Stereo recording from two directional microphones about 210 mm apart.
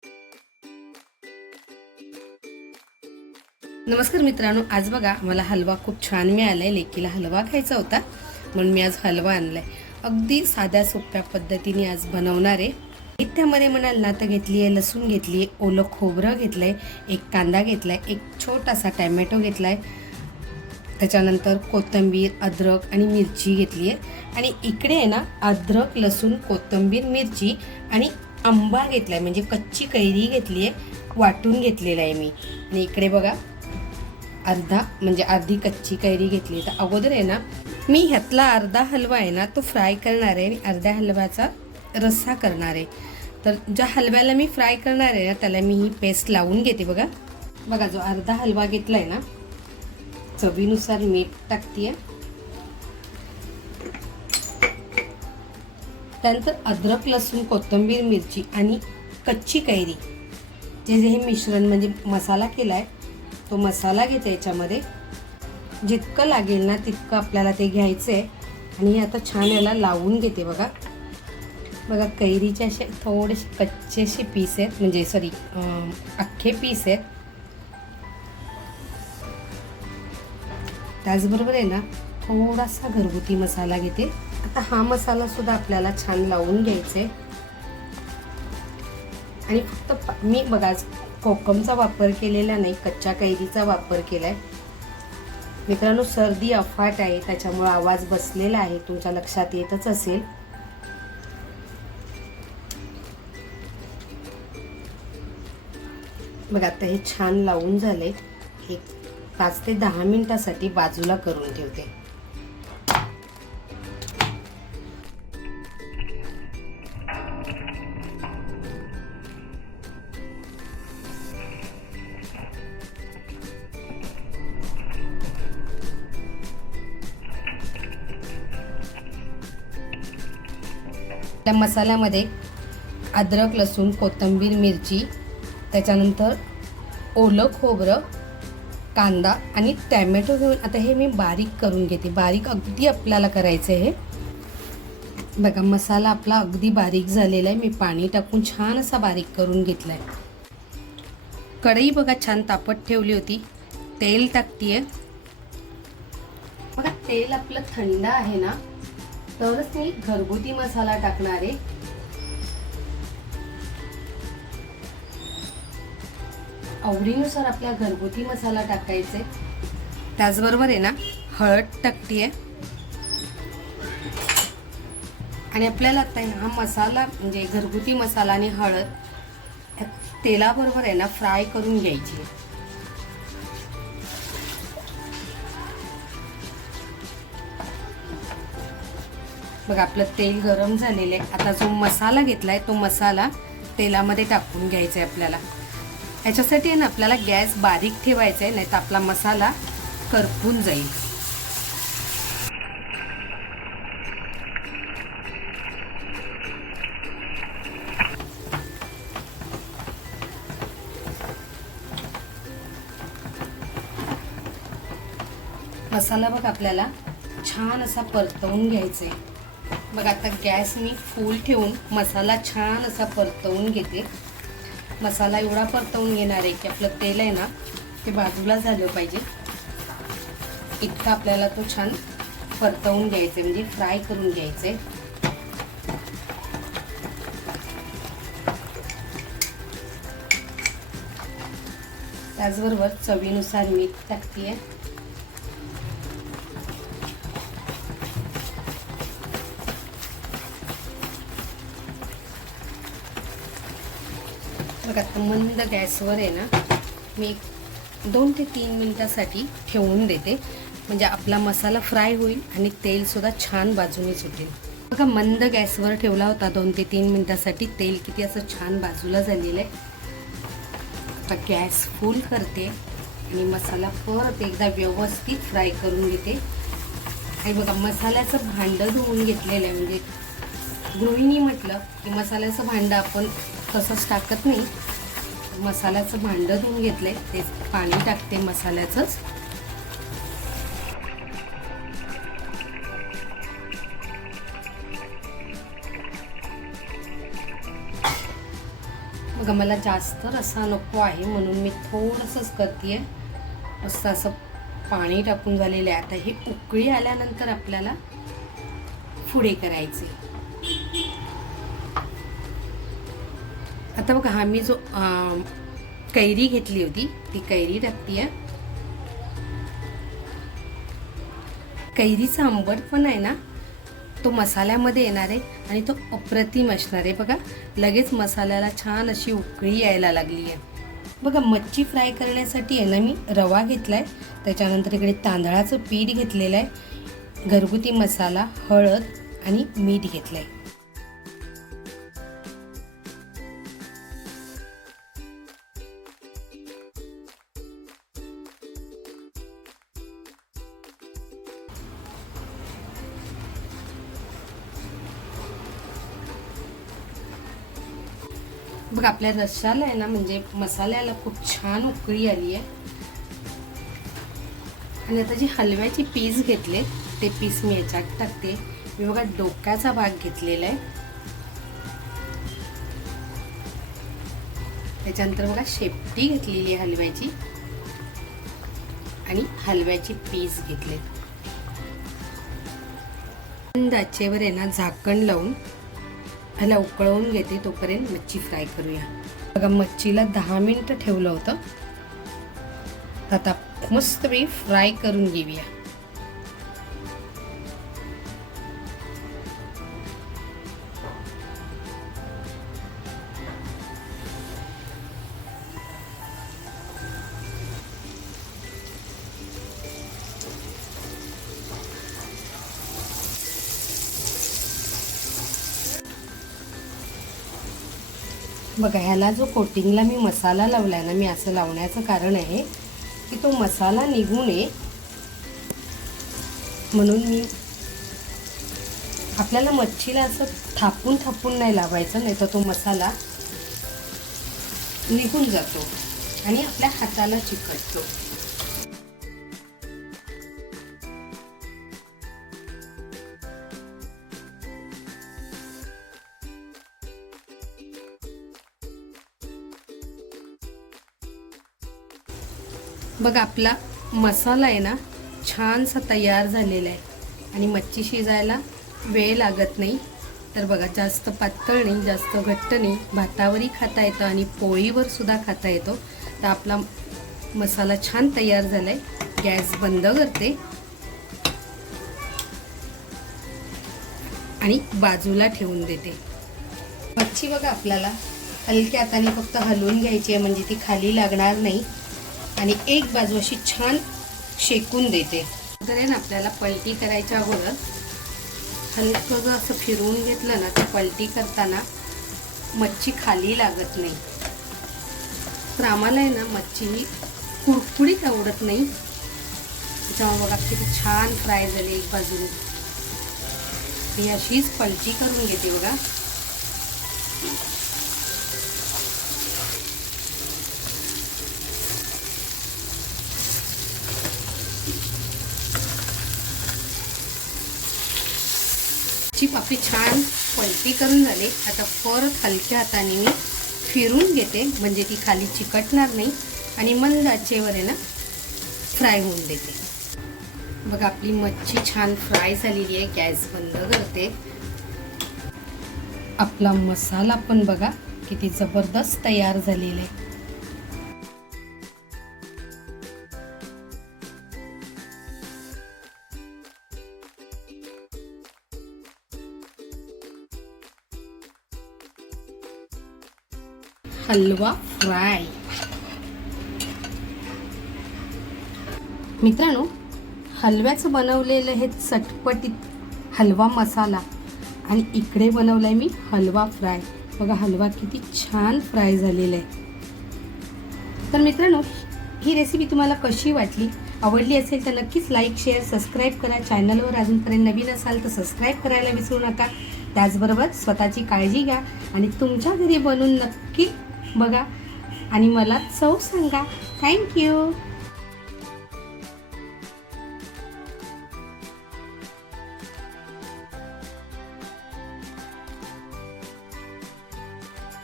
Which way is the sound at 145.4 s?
40° right (ahead or behind).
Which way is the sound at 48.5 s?
35° right (ahead or behind).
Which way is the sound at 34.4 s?
40° right (ahead or behind).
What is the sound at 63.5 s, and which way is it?
A woman's voice, 30° right (ahead or behind).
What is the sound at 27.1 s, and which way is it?
Speech, 35° right (ahead or behind).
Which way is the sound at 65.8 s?
30° right (ahead or behind).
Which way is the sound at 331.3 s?
30° right (ahead or behind).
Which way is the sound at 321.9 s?
55° right (ahead or behind).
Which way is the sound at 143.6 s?
40° right (ahead or behind).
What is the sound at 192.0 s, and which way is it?
A woman's voice, 50° right (ahead or behind).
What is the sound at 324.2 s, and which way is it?
A woman's voice, 55° right (ahead or behind).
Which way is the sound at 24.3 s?
35° right (ahead or behind).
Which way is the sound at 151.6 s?
55° right (ahead or behind).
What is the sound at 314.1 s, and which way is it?
A woman's voice, 55° right (ahead or behind).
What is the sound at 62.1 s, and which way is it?
A woman's voice, 25° right (ahead or behind).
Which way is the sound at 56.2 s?
30° right (ahead or behind).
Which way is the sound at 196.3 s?
55° right (ahead or behind).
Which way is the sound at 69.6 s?
20° right (ahead or behind).